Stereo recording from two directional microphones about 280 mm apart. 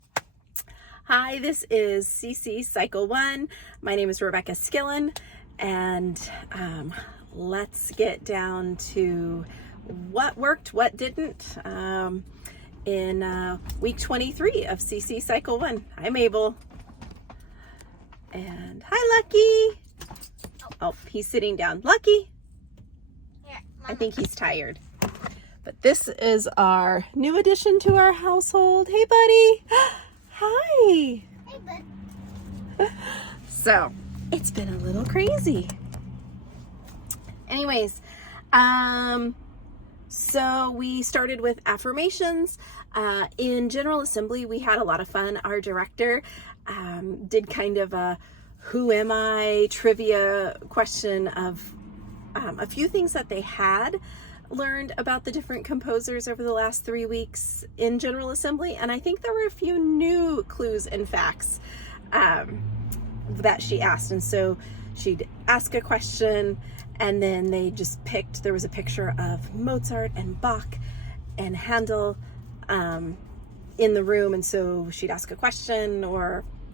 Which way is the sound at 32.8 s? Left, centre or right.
Right.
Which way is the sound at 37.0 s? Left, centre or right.
Centre.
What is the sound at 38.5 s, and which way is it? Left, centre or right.
A woman's voice, centre.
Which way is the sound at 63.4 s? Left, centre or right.
Centre.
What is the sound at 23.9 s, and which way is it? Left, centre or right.
Speech, centre.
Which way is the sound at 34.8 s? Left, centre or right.
Centre.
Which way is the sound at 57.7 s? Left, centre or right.
Centre.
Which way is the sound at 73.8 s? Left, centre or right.
Centre.